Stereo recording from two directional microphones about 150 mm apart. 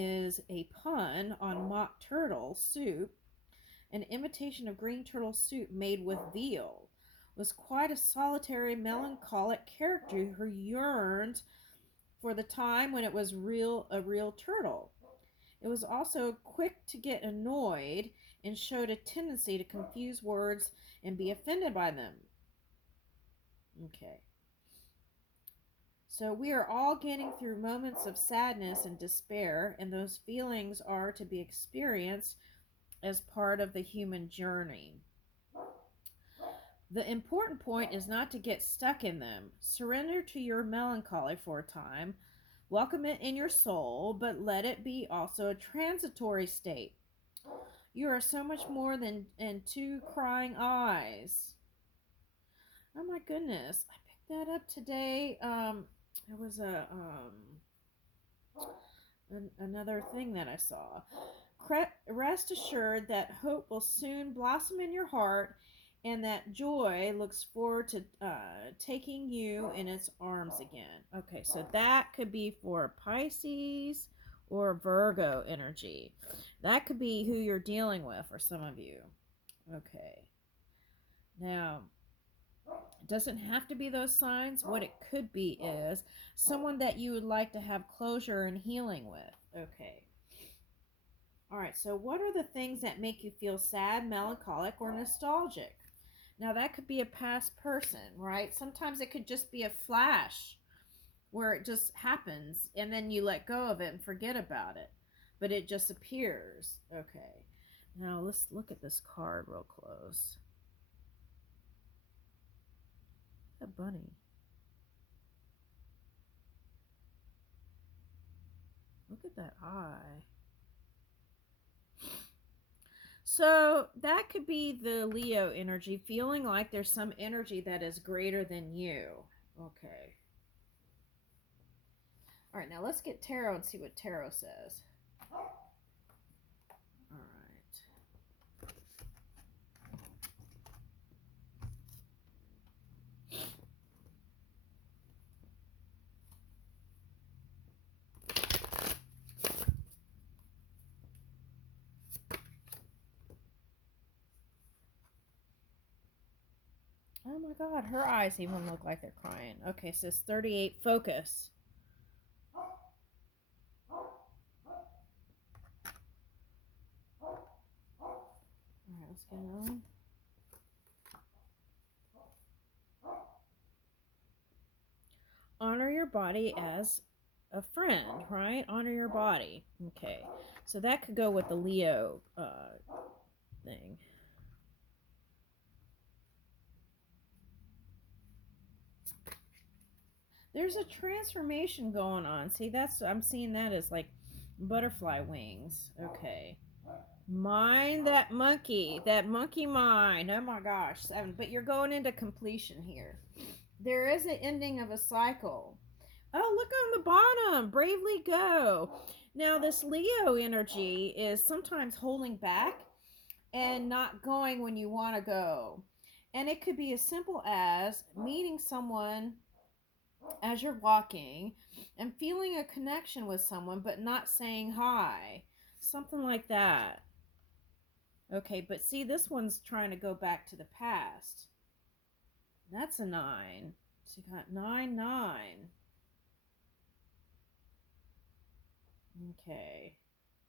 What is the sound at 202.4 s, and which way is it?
Speech, 20° right (ahead or behind).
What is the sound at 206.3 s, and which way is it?
A woman's voice, 40° right (ahead or behind).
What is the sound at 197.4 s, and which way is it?
A woman's voice, 40° right (ahead or behind).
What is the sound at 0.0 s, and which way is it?
Speech, 45° right (ahead or behind).